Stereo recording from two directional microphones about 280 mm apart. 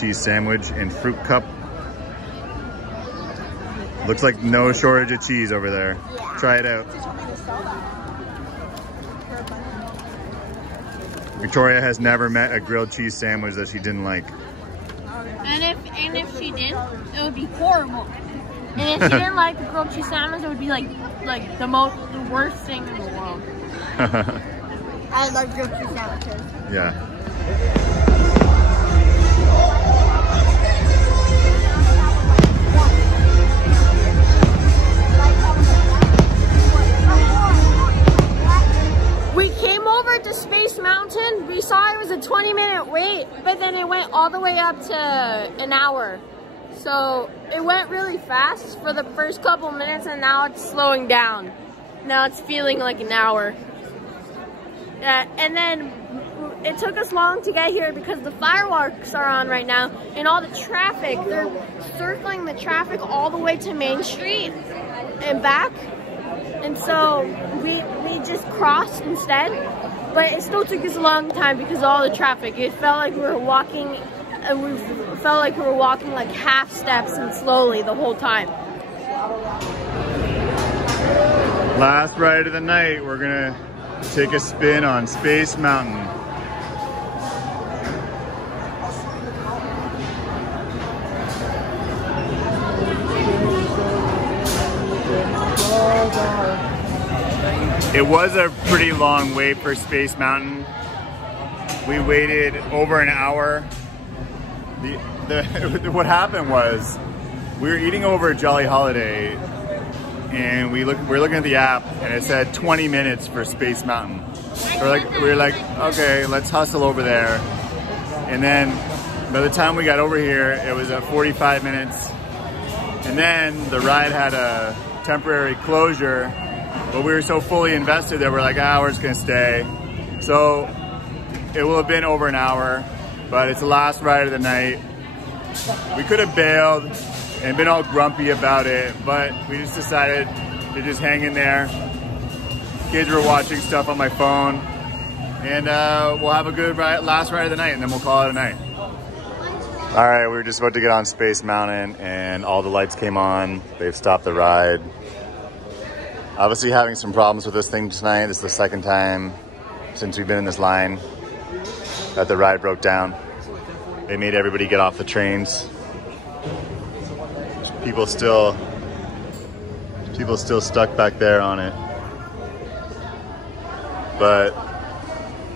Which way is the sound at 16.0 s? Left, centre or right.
Left.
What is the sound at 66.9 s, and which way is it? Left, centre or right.
A woman's voice, centre.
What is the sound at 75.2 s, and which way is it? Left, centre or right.
A woman's voice, centre.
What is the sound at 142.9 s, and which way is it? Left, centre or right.
Speech, centre.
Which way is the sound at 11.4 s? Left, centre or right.
Centre.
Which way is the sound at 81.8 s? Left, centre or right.
Centre.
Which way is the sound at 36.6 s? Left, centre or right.
Left.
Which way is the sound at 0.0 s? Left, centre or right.
Centre.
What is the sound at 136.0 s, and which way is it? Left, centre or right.
Speech, centre.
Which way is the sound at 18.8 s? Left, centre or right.
Centre.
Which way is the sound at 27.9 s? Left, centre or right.
Left.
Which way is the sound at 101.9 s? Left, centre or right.
Centre.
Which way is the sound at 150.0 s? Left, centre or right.
Centre.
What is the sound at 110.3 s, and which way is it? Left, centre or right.
Speech, centre.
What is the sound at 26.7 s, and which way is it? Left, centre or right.
Speech, centre.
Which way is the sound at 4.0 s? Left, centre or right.
Centre.